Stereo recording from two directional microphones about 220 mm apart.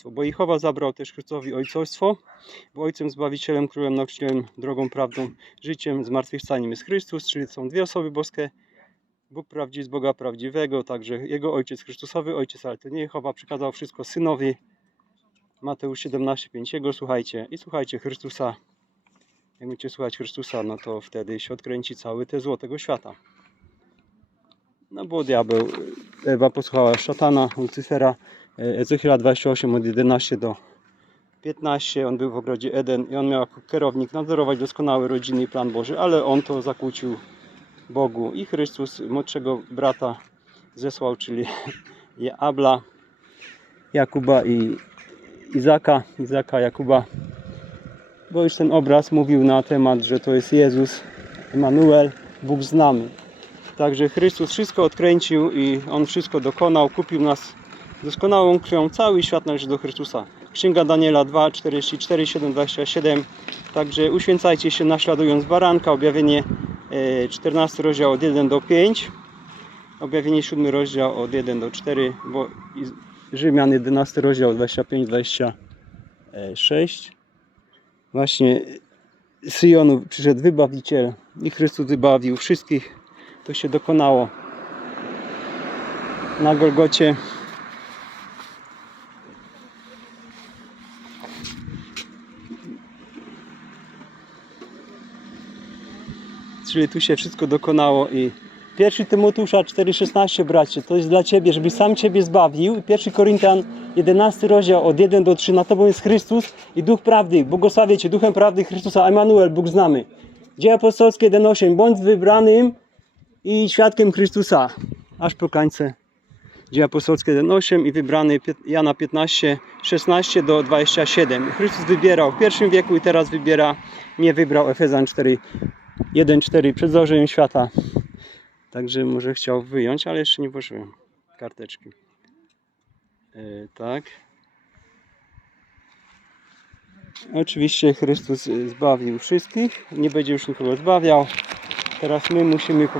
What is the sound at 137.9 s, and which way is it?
Speech, 15° left (ahead or behind).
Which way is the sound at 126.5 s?
Centre (ahead or behind).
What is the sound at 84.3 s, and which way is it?
Vehicle, 45° right (ahead or behind).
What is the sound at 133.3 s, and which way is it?
Speech, centre (ahead or behind).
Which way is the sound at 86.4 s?
5° left (ahead or behind).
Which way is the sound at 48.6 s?
Centre (ahead or behind).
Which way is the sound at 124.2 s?
5° left (ahead or behind).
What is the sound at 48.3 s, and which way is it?
Speech, 20° left (ahead or behind).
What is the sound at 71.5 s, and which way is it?
Speech, centre (ahead or behind).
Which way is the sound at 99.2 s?
20° left (ahead or behind).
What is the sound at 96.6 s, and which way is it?
Speech, centre (ahead or behind).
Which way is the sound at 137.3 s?
35° left (ahead or behind).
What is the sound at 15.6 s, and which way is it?
Speech, 5° left (ahead or behind).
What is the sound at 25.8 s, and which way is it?
Speech, 15° left (ahead or behind).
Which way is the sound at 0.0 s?
Centre (ahead or behind).